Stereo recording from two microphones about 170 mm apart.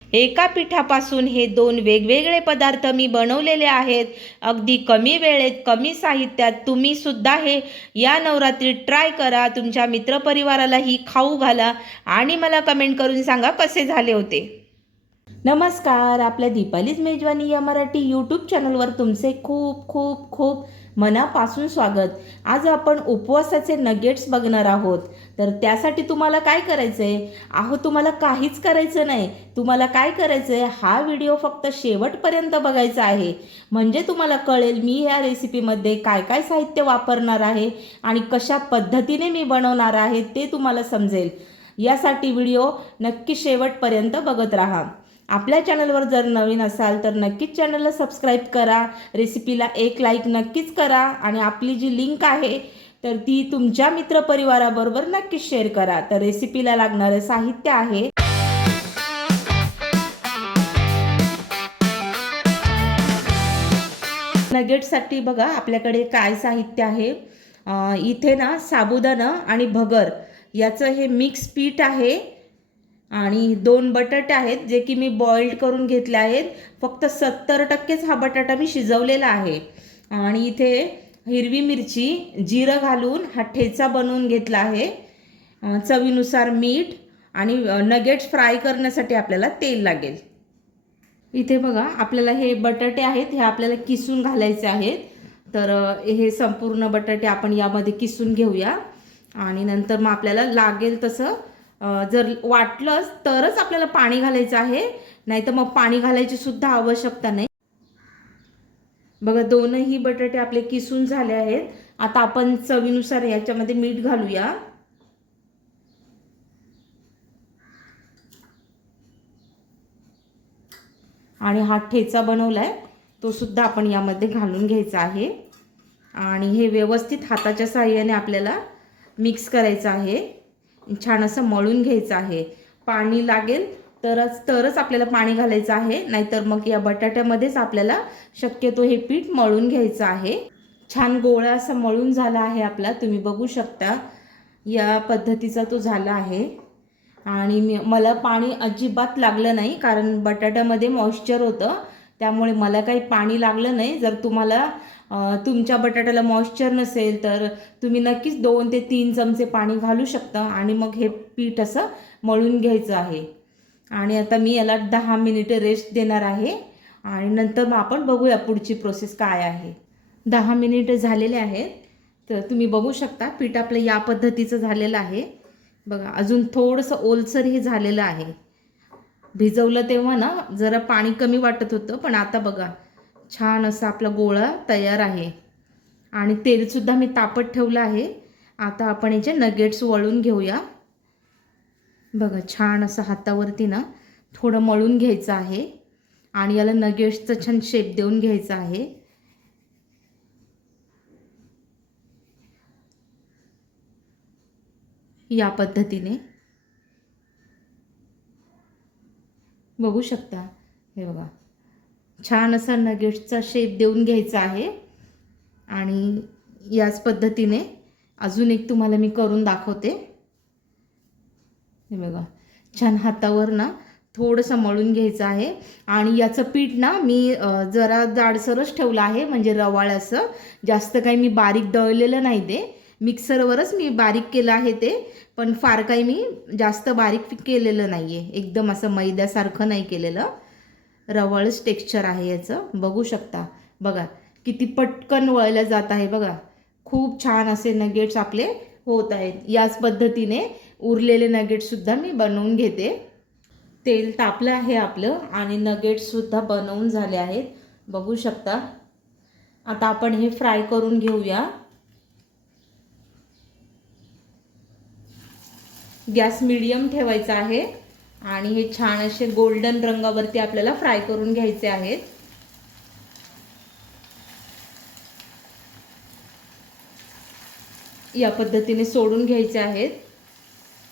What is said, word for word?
एका पिठापासून हे दोन वेगवेगळे पदार्थ मी बनवलेले आहेत. अगदी कमी वेळेत कमी साहित्यात तुम्ही सुद्धा हे या नवरात्रीत ट्राय करा. तुमच्या मित्रपरिवारालाही खाऊ घाला आणि मला कमेंट करून सांगा कसे झाले होते. नमस्कार, आपल्या दीपालीज मेजवानी या मराठी यूट्यूब चॅनलवर तुमचे खूप खूप खूप मनापासून स्वागत. आज आपण उपवासाचे नगेट्स बघणार आहोत. तर त्यासाठी तुम्हाला काय करायचं आहे? अहो तुम्हाला काहीच करायचं नाही. तुम्हाला काय करायचं आहे, हा व्हिडिओ फक्त शेवटपर्यंत बघायचा आहे. म्हणजे तुम्हाला कळेल मी या रेसिपीमध्ये काय काय साहित्य वापरणार आहे आणि कशा पद्धतीने मी बनवणार आहे ते तुम्हाला समजेल. यासाठी व्हिडिओ नक्की शेवटपर्यंत बघत राहा. आपल्या चॅनलवर जर नवीन असाल तर नक्कीच चॅनलला सबस्क्राईब करा. रेसिपीला एक लाईक नक्कीच करा आणि आपली जी लिंक आहे तर ती तुमच्या मित्रपरिवाराबरोबर नक्कीच शेअर करा. तर रेसिपीला लागणारे साहित्य आहे नगेट्ससाठी बघा आपल्याकडे काय साहित्य आहे. इथे ना साबुदाणा आणि भगर याचं हे मिक्स पीठ आहे आणि दोन बटाटे आहेत जे की मी बॉइल्ड करून घेतले आहेत. फक्त सत्तर टक्केच हा बटाटा मी शिजवलेला आहे. आणि इथे हिरवी मिरची जिरं घालून हा ठेचा बनवून घेतला आहे. चवीनुसार मीठ आणि नगेट्स फ्राय करण्यासाठी आपल्याला तेल लागेल. इथे बघा आपल्याला हे बटाटे आहेत, हे आपल्याला किसून घालायचे आहेत. तर हे संपूर्ण बटाटे आपण यामध्ये किसून घेऊया आणि नंतर मग आपल्याला लागेल तसं जर वाटलंच तरच आपल्याला पाणी घालायचं आहे, नाही तर मग पाणी घालायची सुद्धा आवश्यकता नाही. बघा दोनही बटाटे आपले किसून झाले आहेत. आता आपण चवीनुसार याच्यामध्ये मीठ घालूया. आणि हा ठेचा बनवलाय तो सुद्धा आपण यामध्ये घालून घ्यायचा आहे आणि हे व्यवस्थित हाताच्या साहाय्याने आपल्याला मिक्स करायचं आहे. छान असं मळून घ्यायचं आहे. पाणी लागेल तरच तरच आपल्याला पाणी घालायचं आहे, नाहीतर मग या बटाट्यामध्येच आपल्याला शक्यतो हे पीठ मळून घ्यायचं आहे. छान गोळा असं मळून झाला आहे आपला, तुम्ही बघू शकता या पद्धतीचा तो झाला आहे. आणि मी मला पाणी अजिबात लागलं नाही कारण बटाट्यामध्ये मॉइश्चर होतं, त्यामुळे मला काही पाणी लागलं नाही. जर तुम्हाला तुमच्या बटाट्याला मॉइश्चर नसेल तर तुम्ही नक्कीच दोन ते तीन चमचे पाणी घालू शकता आणि मग हे पीठ असं मळून घ्यायचं आहे. आणि आता मी याला दहा मिनिटे रेस्ट देणार आहे आणि नंतर मग आपण बघूया पुढची प्रोसेस काय आहे. दहा मिनिटे झालेले आहेत. तर तुम्ही बघू शकता पीठ आपलं या पद्धतीचं झालेलं आहे. बघा अजून थोडंसं ओलसरही झालेलं आहे. भिजवलं तेव्हा ना जरा पाणी कमी वाटत होतं, पण आता बघा छान असा आपला गोळा तयार आहे. आणि तेलसुद्धा मी तापत ठेवलं आहे. आता आपण याचे नगेट्स वळून घेऊया. बघा छान असं हातावरती ना थोडं मळून घ्यायचं आहे आणि याला नगेट्सचा छान शेप देऊन घ्यायचा आहे. या पद्धतीने बघू शकता. हे बघा छान असा नगेट्सचा शेप देऊन घ्यायचा आहे. आणि याच पद्धतीने अजून एक तुम्हाला मी करून दाखवते. हे बघा छान हातावर ना थोडंसं मळून घ्यायचं आहे. आणि याचं पीठ ना मी जरा जाडसरच ठेवलं आहे, म्हणजे रवाळ असं. जास्त काही मी बारीक दळलेलं नाही, ते मिक्सरवरच मी बारीक केलं आहे ते, पण फार काही मी जास्त बारीक केलेलं नाही आहे. एकदम असं मैद्यासारखं नाही केलेलं, रवाळच टेक्स्चर आहे याचं. बघू शकता बघा किती पटकन वळलं जात आहे. बघा खूप छान असे नगेट्स आपले होत आहेत. याच पद्धतीने उरलेले नगेट्ससुद्धा मी बनवून घेते. तेल तापलं आहे आपलं आणि नगेट्ससुद्धा बनवून झाले आहेत. बघू शकता. आता आपण हे फ्राय करून घेऊया. गॅस मीडियम ठेवायचा आहे आणि हे छान असे गोल्डन रंगावरती आपल्याला फ्राय करून घ्यायचे आहेत. या पद्धतीने सोडून घ्यायचे आहेत.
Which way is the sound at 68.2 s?
75° left (ahead or behind).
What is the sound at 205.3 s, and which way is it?
Speech, 60° left (ahead or behind).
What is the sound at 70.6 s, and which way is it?
A woman's voice, 80° left.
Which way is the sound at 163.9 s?
55° left (ahead or behind).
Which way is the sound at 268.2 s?
65° left (ahead or behind).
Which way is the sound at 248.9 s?
55° left (ahead or behind).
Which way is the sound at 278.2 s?
45° left (ahead or behind).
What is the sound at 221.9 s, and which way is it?
Speech, 45° left (ahead or behind).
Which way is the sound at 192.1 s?
60° left (ahead or behind).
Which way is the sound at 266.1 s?
40° left (ahead or behind).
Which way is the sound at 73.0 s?
75° left (ahead or behind).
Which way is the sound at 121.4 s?
35° left (ahead or behind).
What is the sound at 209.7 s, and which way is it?
A woman's voice, 45° left (ahead or behind).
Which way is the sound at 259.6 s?
30° left (ahead or behind).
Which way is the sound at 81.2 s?
55° left (ahead or behind).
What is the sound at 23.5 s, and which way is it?
A woman's voice, 35° left (ahead or behind).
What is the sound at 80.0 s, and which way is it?
A woman's voice, 65° left (ahead or behind).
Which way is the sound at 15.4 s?
35° left (ahead or behind).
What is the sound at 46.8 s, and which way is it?
A woman's voice, 35° left (ahead or behind).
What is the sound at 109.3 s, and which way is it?
A woman's voice, 50° left (ahead or behind).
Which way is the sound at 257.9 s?
20° left (ahead or behind).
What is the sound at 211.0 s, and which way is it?
A woman's voice, 45° left (ahead or behind).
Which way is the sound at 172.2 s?
40° left (ahead or behind).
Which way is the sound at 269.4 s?
55° left (ahead or behind).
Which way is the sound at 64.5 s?
40° left (ahead or behind).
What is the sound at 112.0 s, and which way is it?
A woman's voice, 35° left (ahead or behind).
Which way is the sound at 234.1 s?
50° left (ahead or behind).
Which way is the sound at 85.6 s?
65° left (ahead or behind).